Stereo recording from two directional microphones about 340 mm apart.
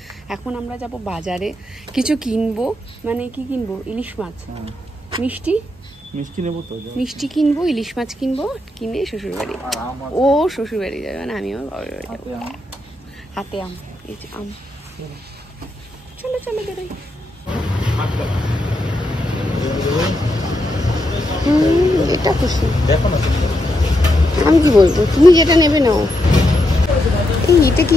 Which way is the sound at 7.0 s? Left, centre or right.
Centre.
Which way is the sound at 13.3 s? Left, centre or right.
Centre.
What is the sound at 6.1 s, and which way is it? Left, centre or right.
Speech, right.